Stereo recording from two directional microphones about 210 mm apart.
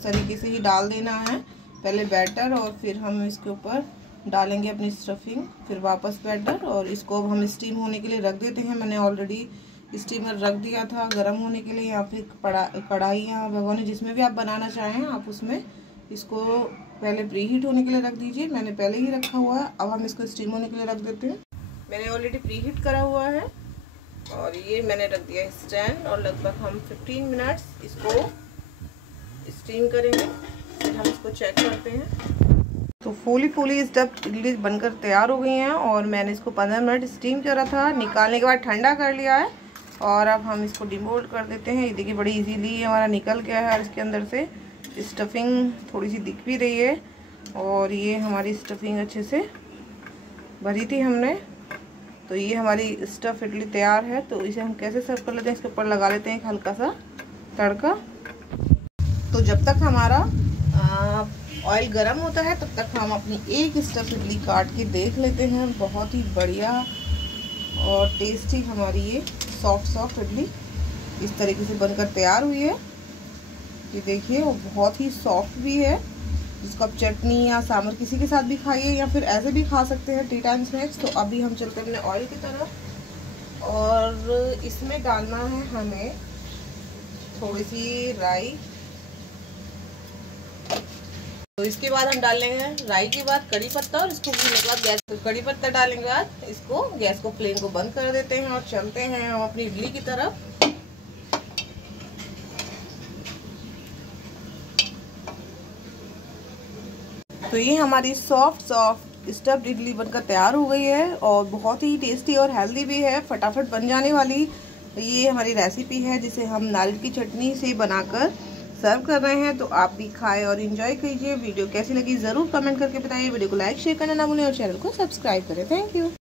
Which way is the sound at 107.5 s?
10° left (ahead or behind).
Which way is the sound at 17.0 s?
30° left (ahead or behind).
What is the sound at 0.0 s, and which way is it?
A woman's voice, 30° left (ahead or behind).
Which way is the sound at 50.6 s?
Centre (ahead or behind).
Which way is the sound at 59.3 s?
20° left (ahead or behind).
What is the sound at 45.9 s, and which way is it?
Speech, 10° right (ahead or behind).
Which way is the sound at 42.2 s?
Centre (ahead or behind).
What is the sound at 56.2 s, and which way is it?
Speech, centre (ahead or behind).